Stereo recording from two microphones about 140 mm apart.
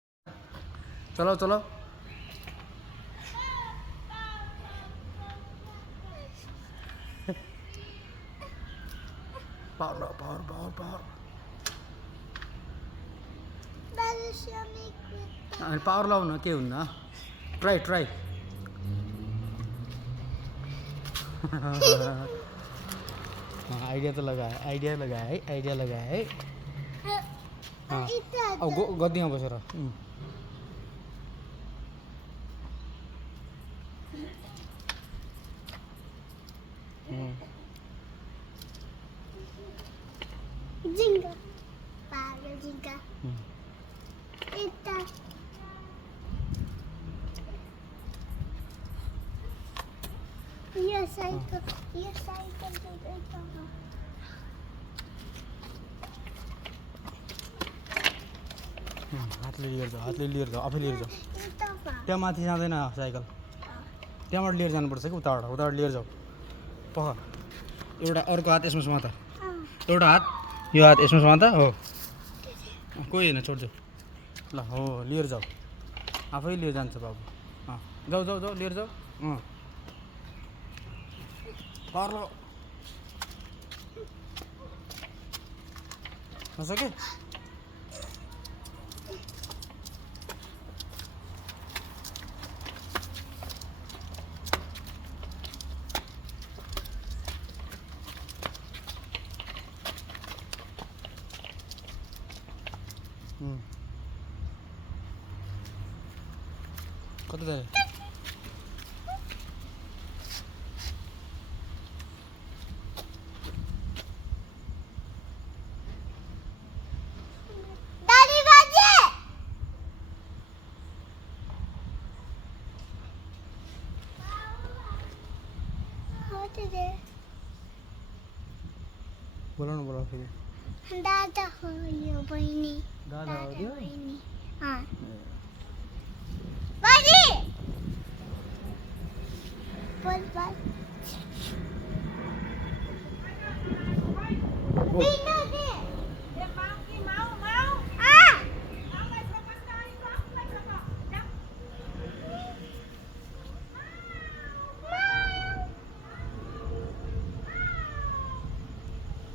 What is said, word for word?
চলো চলো পাওয়ার পাওয়ার পাওয়ার পাওয়ার पावर लाव ना के उन्ना ट्राई ट्राई आइडिया तो लगा है आइडिया लगा है आइडिया लगा है हाँ अब गद्दियाँ बसरा जिंगा पागल जिंगा इतना ये साइकिल ये साइकिल जो देखा है हाथ ले लिएर जाऊ हात ले लिएर जाऊ आफै लिएर जाऊ त्यहाँ माथि जाँदैन साइकल त्यहाँबाट लिएर जानुपर्छ कि उताबाट उताबाट लिएर जाऊ पख एउटा अर्को हात यसमा समात एउटा हात यो हात यसमा समात हो कोही होइन छोड्छु ल हो लिएर जाऊ आफै लिएर जान्छ बाबु अँ जाऊ जाऊ जाऊ लिएर जाऊ अँ पार लो नसके कति जाने बोलो ना बोलो फिर दादा हो यो बहिनी दादा हो यो बहिनी हाँ बाजी बोल बोल बिना दे ये माँ की माँ माँ हाँ माँ मैं सब बंदा आई तो आप मैं सब क्या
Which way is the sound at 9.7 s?
20° left (ahead or behind).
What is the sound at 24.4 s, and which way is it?
Speech, 55° left (ahead or behind).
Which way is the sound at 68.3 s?
65° left (ahead or behind).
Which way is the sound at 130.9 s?
10° left (ahead or behind).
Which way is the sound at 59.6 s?
45° left (ahead or behind).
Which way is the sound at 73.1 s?
65° left (ahead or behind).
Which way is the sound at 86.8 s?
25° left (ahead or behind).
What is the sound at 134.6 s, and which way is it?
A child's voice, 10° left (ahead or behind).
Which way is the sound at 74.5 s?
40° left (ahead or behind).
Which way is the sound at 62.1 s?
50° left (ahead or behind).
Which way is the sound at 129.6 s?
25° left (ahead or behind).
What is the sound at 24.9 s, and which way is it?
Speech, 40° left (ahead or behind).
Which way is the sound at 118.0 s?
10° left (ahead or behind).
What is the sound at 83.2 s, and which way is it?
Horse, 15° right (ahead or behind).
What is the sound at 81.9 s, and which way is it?
Speech, 20° left (ahead or behind).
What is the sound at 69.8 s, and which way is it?
Speech, 80° left.